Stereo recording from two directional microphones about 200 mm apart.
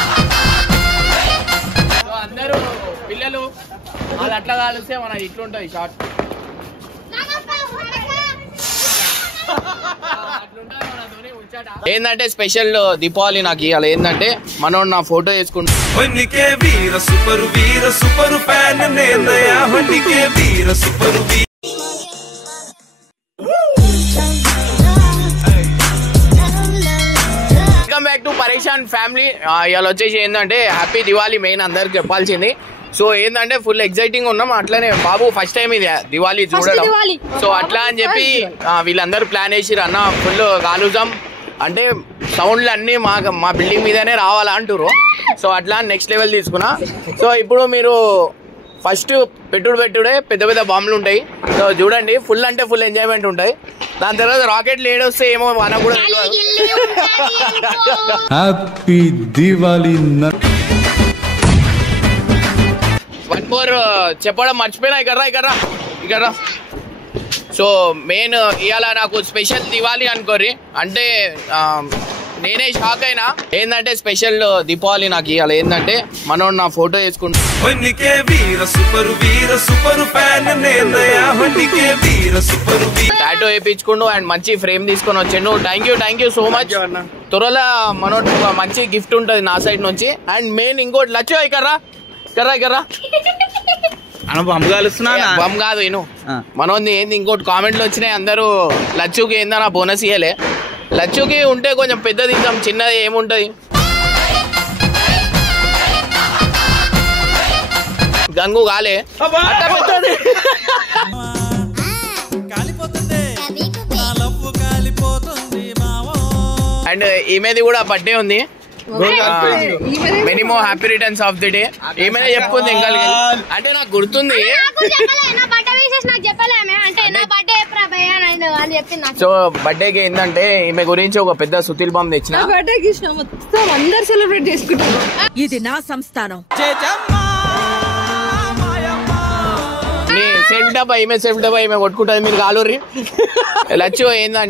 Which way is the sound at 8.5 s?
Centre (ahead or behind).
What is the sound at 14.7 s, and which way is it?
Speech, 15° right (ahead or behind).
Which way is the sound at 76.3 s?
15° right (ahead or behind).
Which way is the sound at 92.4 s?
10° right (ahead or behind).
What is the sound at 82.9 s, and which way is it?
A man's voice, centre (ahead or behind).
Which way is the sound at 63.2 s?
5° right (ahead or behind).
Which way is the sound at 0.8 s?
Centre (ahead or behind).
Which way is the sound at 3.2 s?
5° right (ahead or behind).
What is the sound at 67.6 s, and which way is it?
Music, 5° right (ahead or behind).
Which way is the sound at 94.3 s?
Centre (ahead or behind).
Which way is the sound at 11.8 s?
5° right (ahead or behind).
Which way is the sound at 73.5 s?
5° right (ahead or behind).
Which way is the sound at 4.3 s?
5° right (ahead or behind).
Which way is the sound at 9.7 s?
25° right (ahead or behind).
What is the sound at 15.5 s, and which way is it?
Music, centre (ahead or behind).